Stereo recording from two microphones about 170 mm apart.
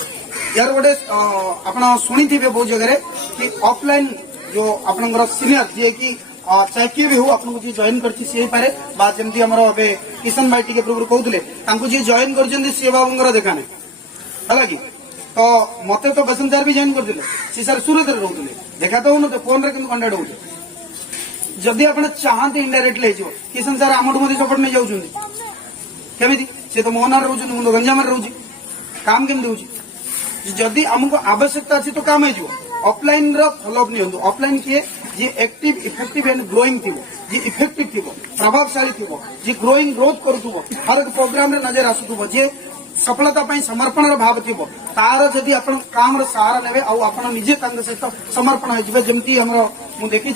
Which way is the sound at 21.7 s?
35° right (ahead or behind).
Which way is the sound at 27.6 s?
35° right (ahead or behind).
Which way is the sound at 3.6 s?
30° right (ahead or behind).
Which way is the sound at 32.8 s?
35° right (ahead or behind).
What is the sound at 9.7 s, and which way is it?
A man's voice, 35° right (ahead or behind).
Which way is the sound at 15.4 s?
35° right (ahead or behind).